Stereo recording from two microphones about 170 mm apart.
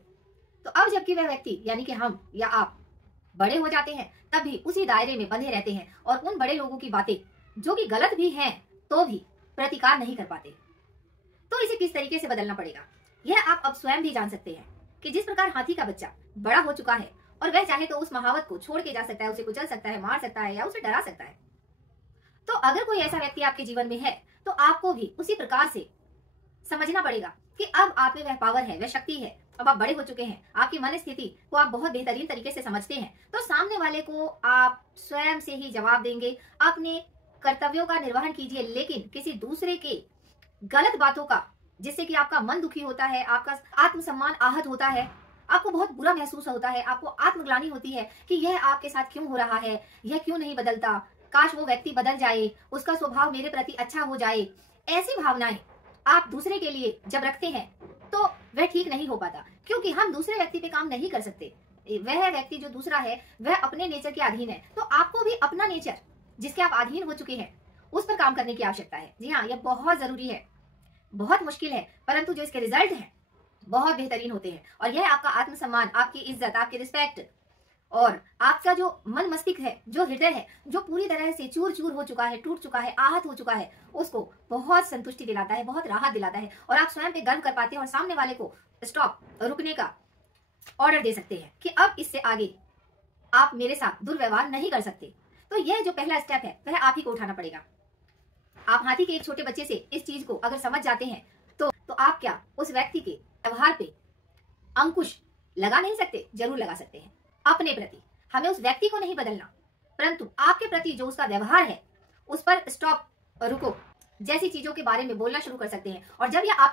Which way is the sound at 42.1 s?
15° right (ahead or behind).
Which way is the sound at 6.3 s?
15° right (ahead or behind).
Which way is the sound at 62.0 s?
10° right (ahead or behind).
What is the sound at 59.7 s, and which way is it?
A woman's voice, 15° right (ahead or behind).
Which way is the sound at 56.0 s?
15° right (ahead or behind).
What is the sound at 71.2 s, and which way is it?
A woman's voice, 15° right (ahead or behind).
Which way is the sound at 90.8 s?
10° right (ahead or behind).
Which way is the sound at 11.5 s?
15° right (ahead or behind).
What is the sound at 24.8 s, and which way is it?
A woman's voice, 15° right (ahead or behind).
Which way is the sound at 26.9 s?
15° right (ahead or behind).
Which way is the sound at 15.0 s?
15° right (ahead or behind).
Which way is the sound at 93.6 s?
15° right (ahead or behind).